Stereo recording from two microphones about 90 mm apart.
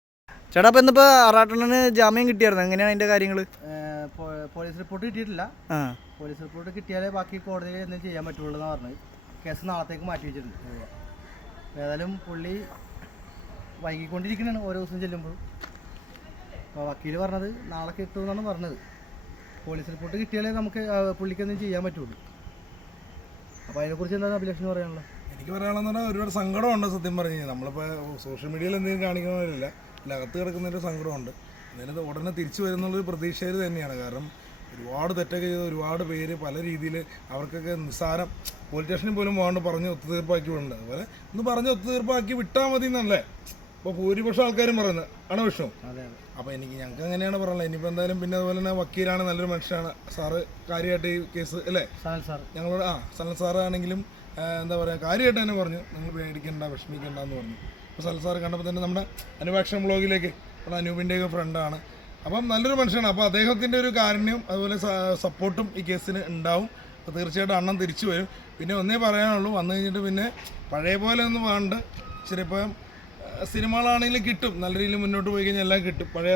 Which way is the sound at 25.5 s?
35° right (ahead or behind).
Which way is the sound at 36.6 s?
25° right (ahead or behind).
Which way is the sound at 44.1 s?
30° right (ahead or behind).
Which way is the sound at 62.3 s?
40° right (ahead or behind).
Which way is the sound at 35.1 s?
40° right (ahead or behind).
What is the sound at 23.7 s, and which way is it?
Speech, 20° right (ahead or behind).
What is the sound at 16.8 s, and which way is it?
Speech, 25° right (ahead or behind).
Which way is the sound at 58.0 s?
50° right (ahead or behind).